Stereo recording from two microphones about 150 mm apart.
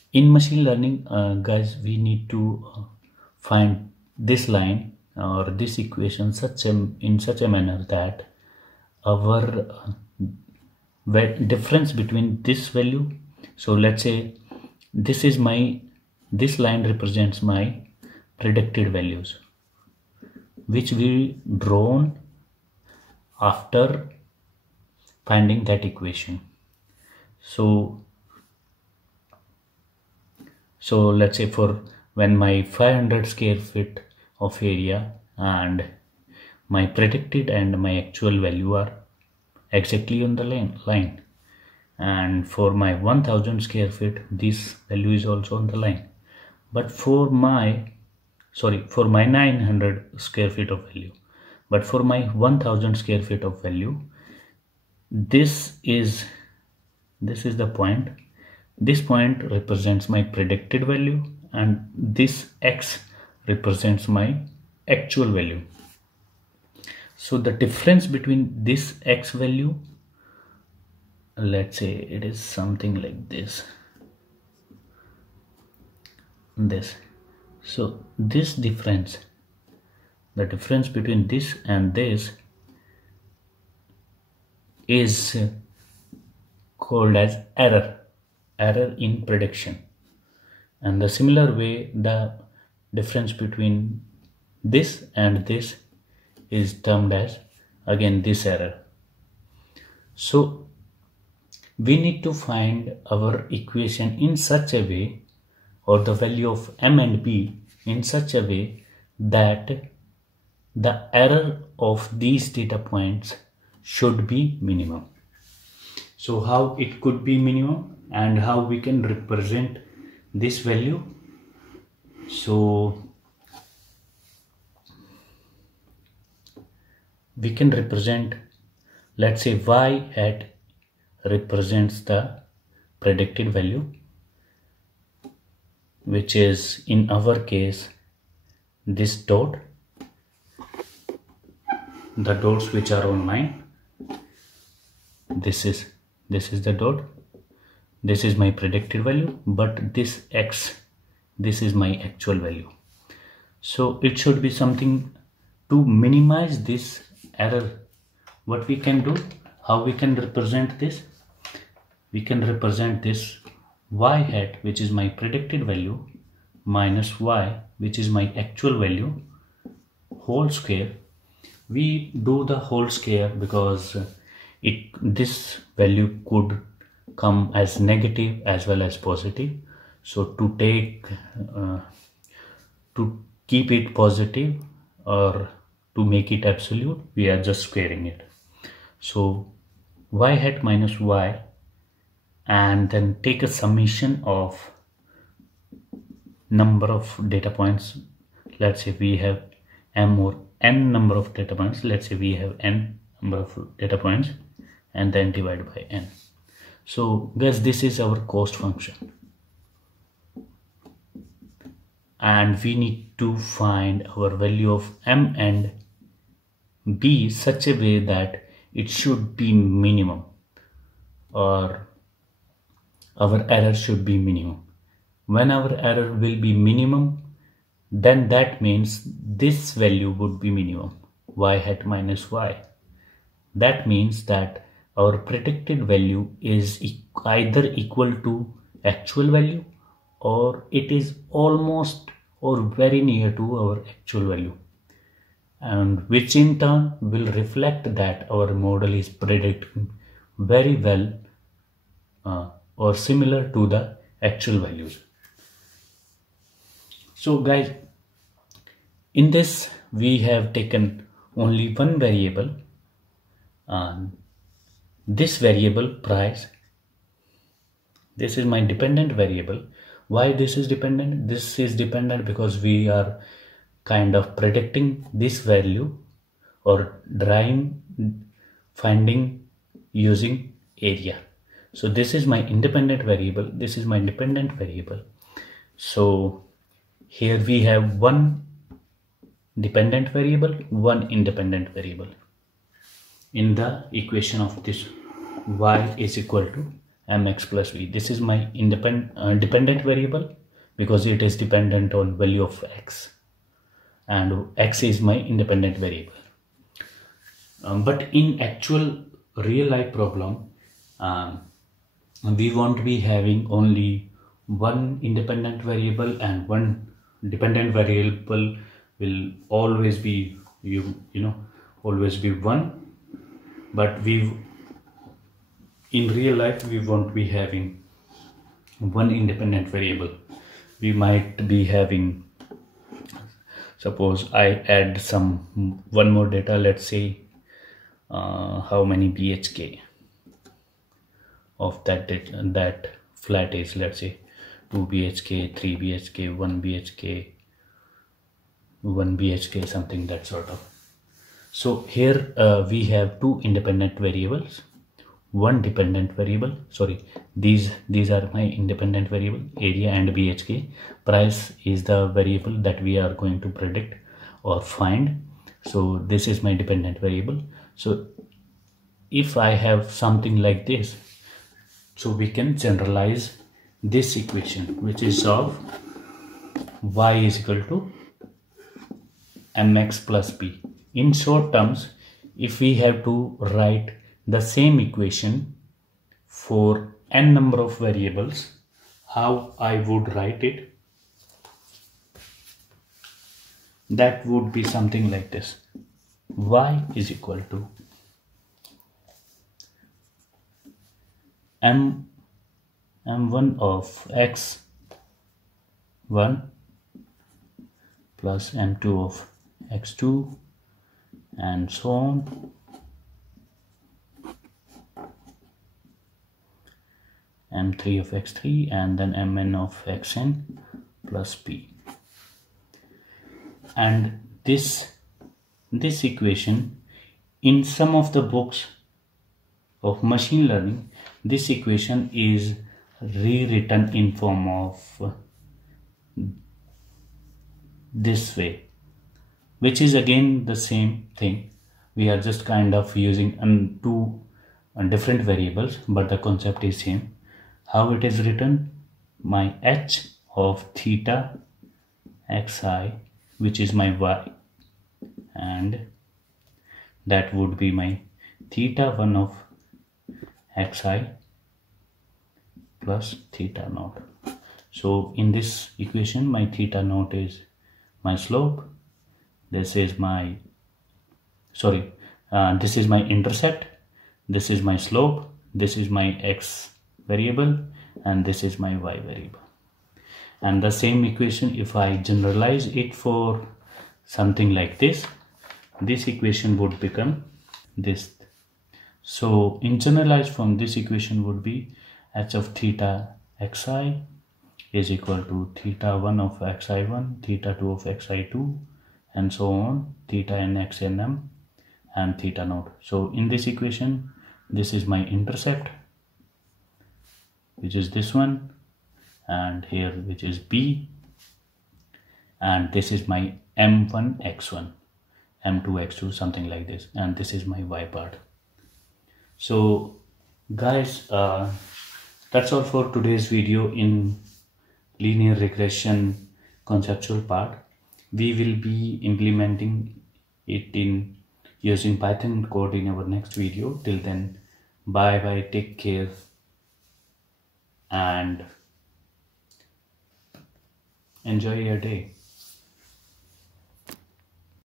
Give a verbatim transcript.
In machine learning, uh, guys, we need to uh, find this line or this equation such a, in such a manner that our uh, difference between this value, so let's say this is my, this line represents my predicted values which we drawn after finding that equation. So so let's say for when my five hundred square feet of area and my predicted and my actual value are exactly on the line, line. And for my one thousand square feet, this value is also on the line. But for my sorry for my nine hundred square feet of value, but for my one thousand square feet of value, this is this is the point. This point represents my predicted value and this X represents my actual value. So the difference between this X value, let's say it is something like this this so this difference, the difference between this and this is called as error error in prediction. And the similar way, the difference between this and this is termed as again this error. So we need to find our equation in such a way, or the value of M and B in such a way that the error of these data points should be minimum. So how it could be minimum and how we can represent this value? So we can represent, let's say y hat represents the predicted value, which is in our case this dot, the dots which are on line. This is this is the dot, this is my predicted value, but this X, this is my actual value. So it should be something to minimize this error. What we can do, how we can represent this? We can represent this y hat, which is my predicted value, minus y, which is my actual value, whole square. We do the whole square because it this value could come as negative as well as positive. So to take uh, to keep it positive or to make it absolute, we are just squaring it. So y hat minus y, and then take a summation of number of data points. Let's say we have m or n number of data points. Let's say we have n number of data points, and then divide by n. So guys, this is our cost function, and we need to find our value of m and b such a way that it should be minimum, or our error should be minimum. When our error will be minimum, then that means this value would be minimum, y hat minus y. That means that our predicted value is e- either equal to actual value, or it is almost or very near to our actual value, and which in turn will reflect that our model is predicting very well uh, or similar to the actual values. So guys, in this we have taken only one variable, and this variable price, this is my dependent variable. Why this is dependent? This is dependent because we are kind of predicting this value or drawing, finding using area. So this is my independent variable, this is my dependent variable. So here we have one dependent variable, one independent variable. In the equation of this y is equal to mx plus v, this is my independent uh, dependent variable because it is dependent on value of x, and x is my independent variable. Um, but in actual real life problem, um, we won't be having only one independent variable and one dependent variable will always be you you know always be one, but we in real life we won't be having one independent variable. We might be having, suppose I add some one more data, let's say uh, how many B H K of that data, that flat is, let's say two B H K, three B H K, one B H K, one B H K, something that sort of. So here uh, we have two independent variables, one dependent variable. Sorry, these these are my independent variable, area and B H K. Price is the variable that we are going to predict or find. So this is my dependent variable. So if I have something like this, so we can generalize this equation, which is of y is equal to mx plus b. In short terms, if we have to write the same equation for n number of variables, how I would write it, that would be something like this: y is equal to m m1 of x one plus m two of x two and so on, m three of x three, and then mn of xn plus p. And this this equation, in some of the books of machine learning, this equation is rewritten in form of this way, which is again the same thing. We are just kind of using um, two uh, different variables, but the concept is same. How it is written: my h of theta xi, which is my y, and that would be my theta one of xi plus theta naught. So in this equation, my theta naught is my slope, this is my sorry uh, this is my intercept, this is my slope, this is my x variable, and this is my y variable. And the same equation, if I generalize it for something like this, this equation would become this. So in generalized form, this equation would be h of theta xi is equal to theta one of xi one, theta two of xi two, and so on, theta n xnm and theta naught. So in this equation, this is my intercept, which is this one, and here which is b, and this is my m one x one, m two x two, something like this, and this is my y part. So guys, uh, that's all for today's video in linear regression conceptual part. We will be implementing it in using Python code in our next video. Till then, bye bye, take care, and enjoy your day.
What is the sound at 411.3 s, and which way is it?
Speech, 30° left (ahead or behind).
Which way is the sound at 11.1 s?
50° left (ahead or behind).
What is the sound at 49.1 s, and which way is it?
Speech, 60° left (ahead or behind).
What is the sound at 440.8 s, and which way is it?
Speech, 45° left (ahead or behind).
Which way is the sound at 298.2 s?
40° left (ahead or behind).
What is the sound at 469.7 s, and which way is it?
Speech, 35° left (ahead or behind).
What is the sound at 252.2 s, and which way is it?
Speech, 35° left (ahead or behind).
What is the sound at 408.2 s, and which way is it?
Speech, 30° left (ahead or behind).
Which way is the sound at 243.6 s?
40° left (ahead or behind).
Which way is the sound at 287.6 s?
50° left (ahead or behind).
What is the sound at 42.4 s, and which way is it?
Speech, 40° left (ahead or behind).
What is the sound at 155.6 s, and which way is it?
Speech, 30° left (ahead or behind).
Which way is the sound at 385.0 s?
20° left (ahead or behind).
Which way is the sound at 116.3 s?
25° left (ahead or behind).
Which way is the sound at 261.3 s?
45° left (ahead or behind).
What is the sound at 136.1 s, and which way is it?
Speech, 60° left (ahead or behind).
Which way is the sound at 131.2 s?
50° left (ahead or behind).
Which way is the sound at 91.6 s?
40° left (ahead or behind).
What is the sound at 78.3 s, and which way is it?
Speech, 55° left (ahead or behind).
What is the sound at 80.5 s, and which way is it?
Speech, 85° left.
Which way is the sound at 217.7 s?
55° left (ahead or behind).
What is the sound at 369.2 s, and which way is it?
Speech, 45° left (ahead or behind).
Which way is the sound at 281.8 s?
30° left (ahead or behind).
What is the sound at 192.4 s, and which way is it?
Speech, 50° left (ahead or behind).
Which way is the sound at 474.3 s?
35° left (ahead or behind).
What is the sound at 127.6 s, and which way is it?
Speech, 55° left (ahead or behind).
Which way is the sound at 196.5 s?
45° left (ahead or behind).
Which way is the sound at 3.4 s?
40° left (ahead or behind).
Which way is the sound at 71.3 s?
55° left (ahead or behind).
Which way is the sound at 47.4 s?
55° left (ahead or behind).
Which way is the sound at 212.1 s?
50° left (ahead or behind).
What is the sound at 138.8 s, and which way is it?
Speech, 40° left (ahead or behind).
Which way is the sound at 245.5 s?
35° left (ahead or behind).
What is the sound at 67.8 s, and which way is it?
Speech, 70° left (ahead or behind).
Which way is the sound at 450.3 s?
40° left (ahead or behind).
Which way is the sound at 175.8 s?
40° left (ahead or behind).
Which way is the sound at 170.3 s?
45° left (ahead or behind).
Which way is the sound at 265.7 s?
40° left (ahead or behind).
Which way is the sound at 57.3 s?
70° left (ahead or behind).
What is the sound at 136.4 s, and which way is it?
Speech, 40° left (ahead or behind).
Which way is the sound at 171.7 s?
35° left (ahead or behind).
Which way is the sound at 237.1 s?
40° left (ahead or behind).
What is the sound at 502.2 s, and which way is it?
Speech, 35° left (ahead or behind).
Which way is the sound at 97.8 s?
45° left (ahead or behind).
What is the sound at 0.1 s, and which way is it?
Speech, 30° left (ahead or behind).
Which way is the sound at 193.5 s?
60° left (ahead or behind).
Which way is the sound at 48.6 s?
45° left (ahead or behind).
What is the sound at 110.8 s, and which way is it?
Speech, 45° left (ahead or behind).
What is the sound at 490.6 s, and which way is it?
Speech, 30° left (ahead or behind).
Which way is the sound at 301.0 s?
30° left (ahead or behind).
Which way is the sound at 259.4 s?
45° left (ahead or behind).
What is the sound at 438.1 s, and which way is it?
Speech, 40° left (ahead or behind).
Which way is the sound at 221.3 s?
50° left (ahead or behind).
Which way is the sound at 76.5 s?
60° left (ahead or behind).